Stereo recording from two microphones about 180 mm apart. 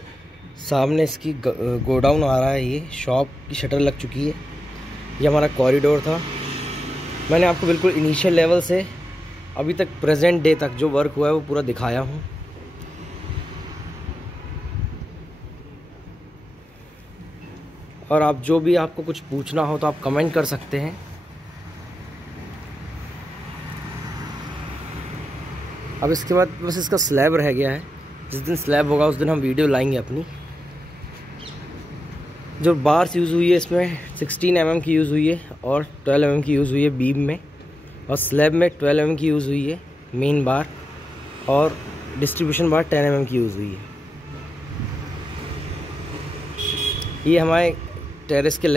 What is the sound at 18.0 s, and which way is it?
A man's voice, 5° left (ahead or behind).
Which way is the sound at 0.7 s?
Centre (ahead or behind).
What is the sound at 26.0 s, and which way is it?
Speech, 20° right (ahead or behind).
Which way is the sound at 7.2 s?
5° left (ahead or behind).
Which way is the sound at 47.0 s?
5° left (ahead or behind).